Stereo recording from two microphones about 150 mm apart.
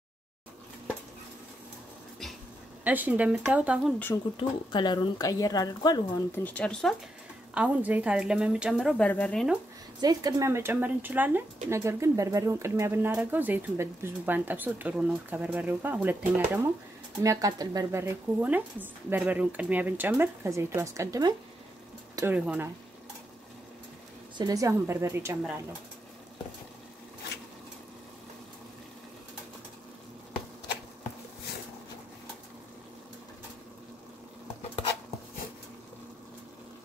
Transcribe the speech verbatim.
እሺ እንደምታዩት አሁን ሽንኩርቱ ከለሩን ቀየር አድርጓል ውሃውን ትንሽ ጨርሷል አሁን ዘይት አይደለም የምጨምረው በርበሬ ነው ዘይት ቅድሚያ መጨመር እንችላለን ነገር ግን በርበሬውን ቅድሚያ ብናረጋው ዘይቱን ብዙ ባንጠብሰው ጥሩ ነው ከበርበሬው ጋር ሁለተኛ ደግሞ የሚያቃጥል በርበሬ ከሆነ በርበሬውን ቅድሚያ ብንጨምር ከዘይቱ አስቀድመን ጥሩ ይሆናል ስለዚህ አሁን በርበሬ ጨምራለሁ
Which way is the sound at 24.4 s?
25° right (ahead or behind).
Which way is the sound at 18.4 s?
10° right (ahead or behind).